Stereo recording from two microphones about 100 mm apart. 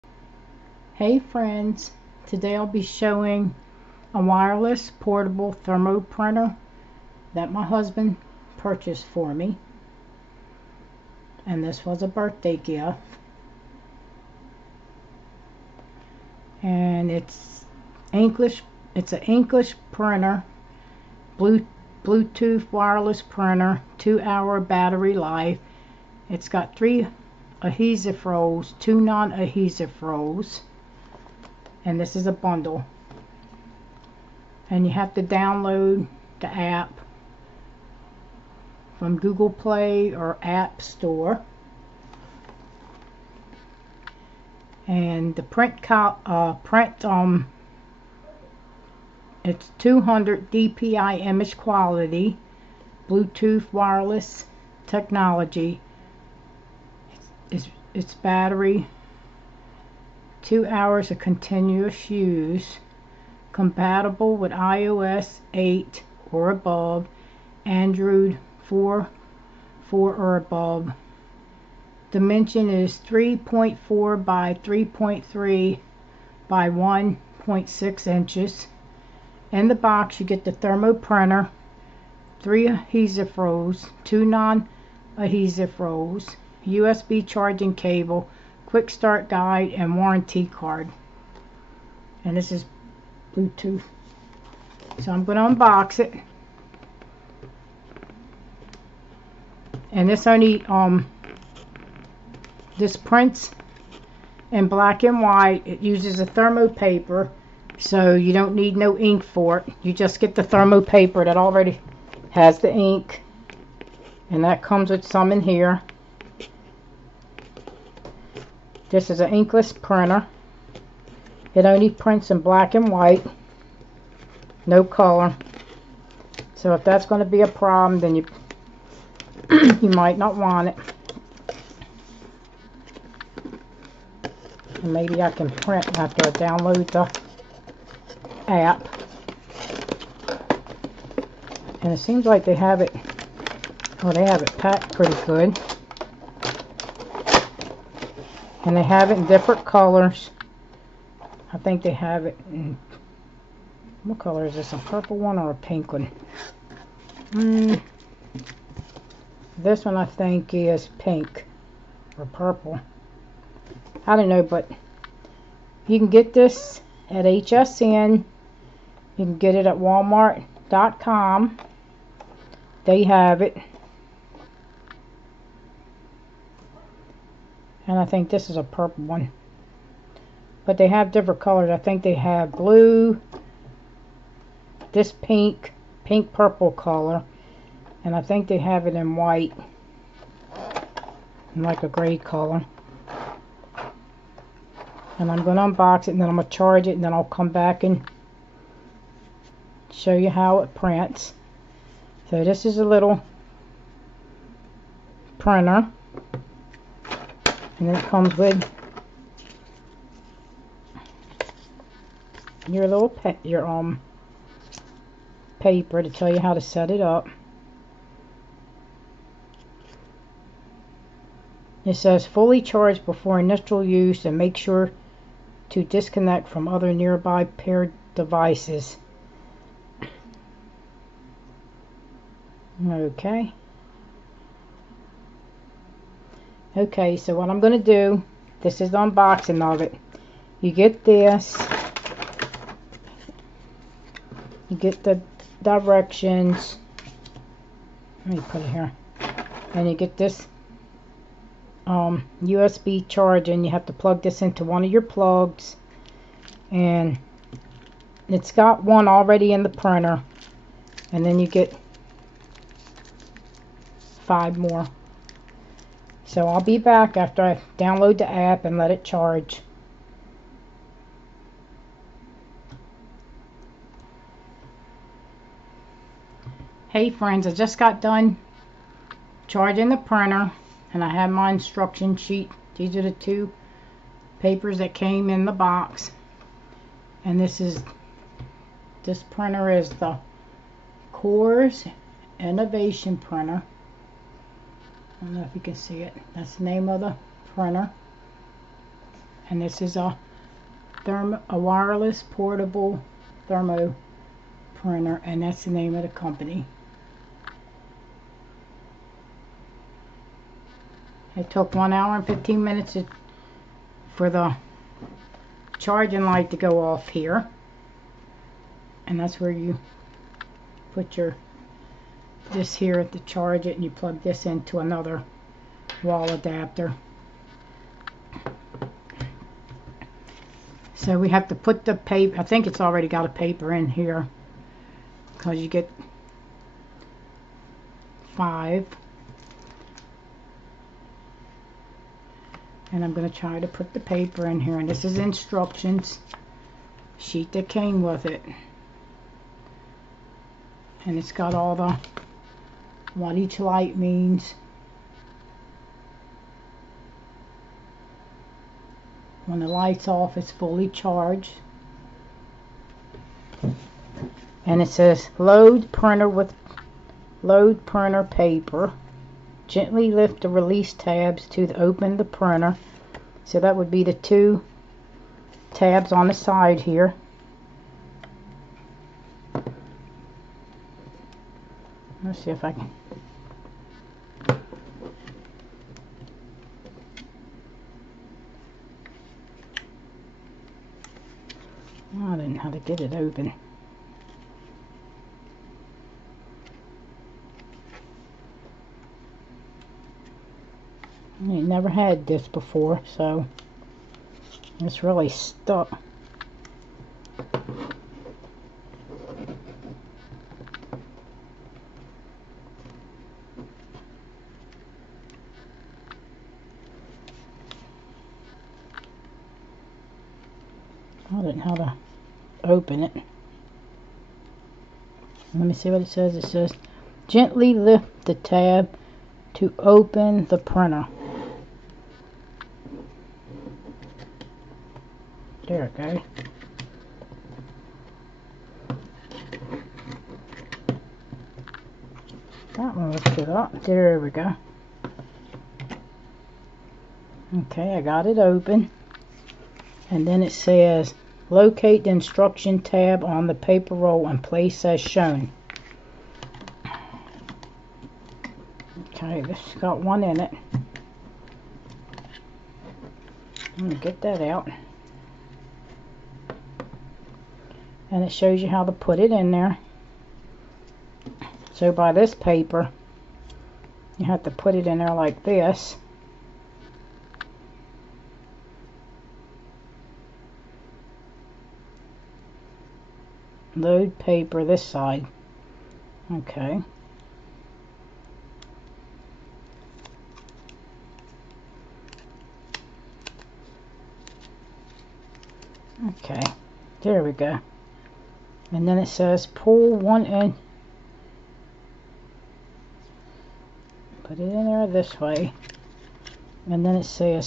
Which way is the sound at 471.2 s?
10° right (ahead or behind).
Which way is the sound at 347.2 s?
10° right (ahead or behind).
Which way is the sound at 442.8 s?
25° left (ahead or behind).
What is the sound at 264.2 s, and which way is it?
Speech, 5° left (ahead or behind).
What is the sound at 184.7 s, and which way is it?
Speech, 5° left (ahead or behind).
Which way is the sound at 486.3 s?
Centre (ahead or behind).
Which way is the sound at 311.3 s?
15° right (ahead or behind).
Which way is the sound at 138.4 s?
5° right (ahead or behind).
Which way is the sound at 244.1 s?
10° left (ahead or behind).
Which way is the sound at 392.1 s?
5° right (ahead or behind).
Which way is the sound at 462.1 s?
5° left (ahead or behind).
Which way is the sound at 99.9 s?
20° right (ahead or behind).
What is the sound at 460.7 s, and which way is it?
Music, 5° left (ahead or behind).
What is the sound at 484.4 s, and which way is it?
Speech, 5° left (ahead or behind).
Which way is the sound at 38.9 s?
15° right (ahead or behind).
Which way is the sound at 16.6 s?
10° right (ahead or behind).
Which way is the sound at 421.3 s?
50° right (ahead or behind).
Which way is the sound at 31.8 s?
15° right (ahead or behind).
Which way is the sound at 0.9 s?
20° right (ahead or behind).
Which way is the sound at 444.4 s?
5° left (ahead or behind).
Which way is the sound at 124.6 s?
5° left (ahead or behind).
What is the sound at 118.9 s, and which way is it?
Speech, 5° left (ahead or behind).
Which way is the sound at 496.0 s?
5° left (ahead or behind).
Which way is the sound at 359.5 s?
20° right (ahead or behind).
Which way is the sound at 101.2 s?
Centre (ahead or behind).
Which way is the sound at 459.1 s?
15° right (ahead or behind).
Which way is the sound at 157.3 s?
15° right (ahead or behind).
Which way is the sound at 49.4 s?
15° right (ahead or behind).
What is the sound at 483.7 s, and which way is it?
Speech, 5° left (ahead or behind).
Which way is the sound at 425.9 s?
10° right (ahead or behind).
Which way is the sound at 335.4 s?
10° right (ahead or behind).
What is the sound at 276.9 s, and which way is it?
Speech, 5° right (ahead or behind).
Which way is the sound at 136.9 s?
Centre (ahead or behind).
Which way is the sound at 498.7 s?
Centre (ahead or behind).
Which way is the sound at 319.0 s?
10° right (ahead or behind).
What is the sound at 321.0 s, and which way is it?
Speech, 20° right (ahead or behind).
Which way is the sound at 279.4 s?
10° right (ahead or behind).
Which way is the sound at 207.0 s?
20° left (ahead or behind).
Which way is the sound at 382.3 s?
Centre (ahead or behind).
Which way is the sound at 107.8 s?
20° right (ahead or behind).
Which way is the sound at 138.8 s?
5° left (ahead or behind).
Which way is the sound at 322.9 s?
10° right (ahead or behind).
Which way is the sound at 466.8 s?
5° left (ahead or behind).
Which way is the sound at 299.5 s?
5° right (ahead or behind).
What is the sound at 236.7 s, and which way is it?
Speech, centre (ahead or behind).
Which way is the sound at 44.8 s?
15° right (ahead or behind).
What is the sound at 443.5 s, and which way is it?
Speech, 30° left (ahead or behind).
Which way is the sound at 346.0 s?
20° right (ahead or behind).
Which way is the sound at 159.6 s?
Centre (ahead or behind).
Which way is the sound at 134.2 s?
5° right (ahead or behind).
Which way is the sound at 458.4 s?
5° left (ahead or behind).